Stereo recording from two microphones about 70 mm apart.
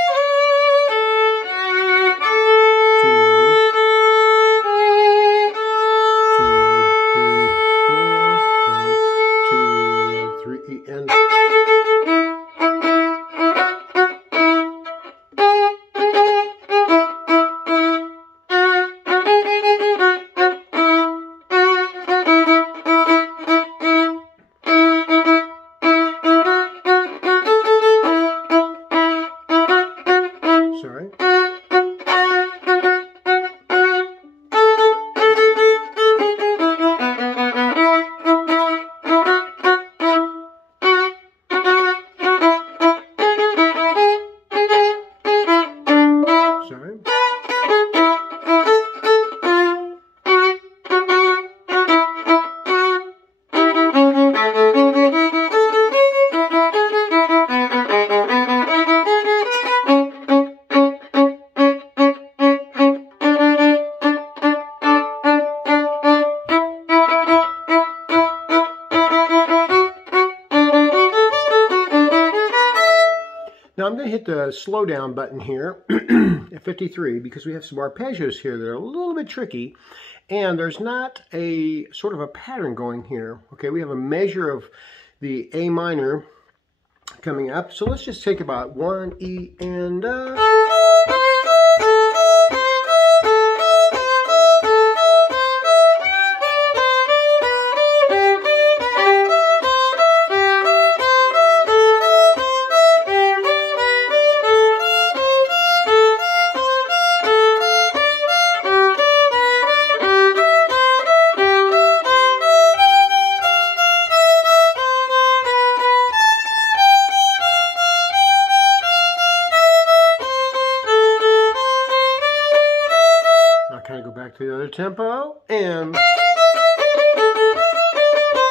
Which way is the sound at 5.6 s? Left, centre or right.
Centre.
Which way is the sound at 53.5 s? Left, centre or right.
Right.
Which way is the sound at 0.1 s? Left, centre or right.
Right.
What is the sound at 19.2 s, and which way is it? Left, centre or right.
Violin, right.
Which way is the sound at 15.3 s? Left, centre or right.
Right.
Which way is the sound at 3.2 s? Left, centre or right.
Centre.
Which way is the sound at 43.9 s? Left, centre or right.
Right.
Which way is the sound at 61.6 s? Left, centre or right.
Right.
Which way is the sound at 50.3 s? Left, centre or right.
Right.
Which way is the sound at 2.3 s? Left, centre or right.
Left.